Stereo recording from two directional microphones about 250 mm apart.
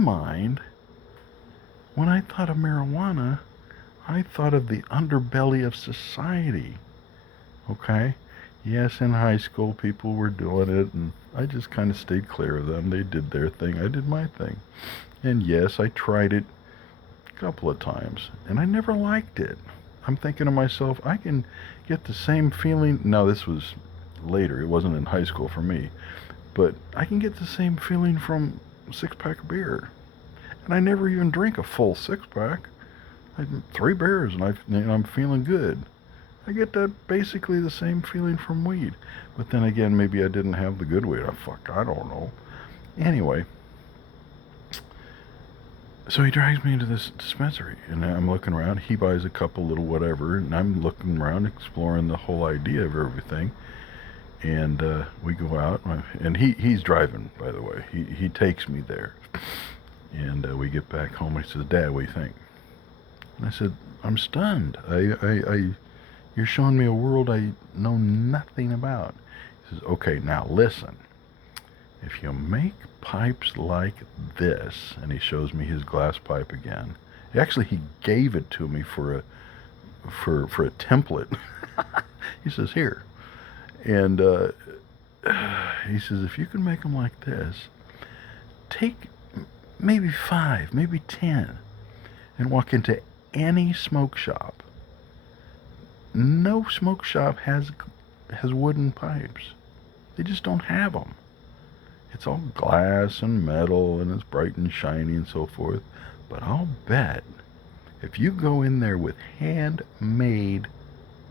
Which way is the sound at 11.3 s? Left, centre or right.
Left.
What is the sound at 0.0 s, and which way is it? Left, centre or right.
Speech, left.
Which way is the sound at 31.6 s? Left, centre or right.
Left.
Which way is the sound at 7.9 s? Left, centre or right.
Left.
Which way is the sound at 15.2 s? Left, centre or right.
Left.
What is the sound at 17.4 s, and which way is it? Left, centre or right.
Speech, left.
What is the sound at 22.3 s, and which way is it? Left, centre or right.
Speech, left.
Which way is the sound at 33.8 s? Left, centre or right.
Left.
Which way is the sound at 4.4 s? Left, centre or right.
Left.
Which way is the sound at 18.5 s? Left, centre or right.
Left.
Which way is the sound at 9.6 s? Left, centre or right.
Left.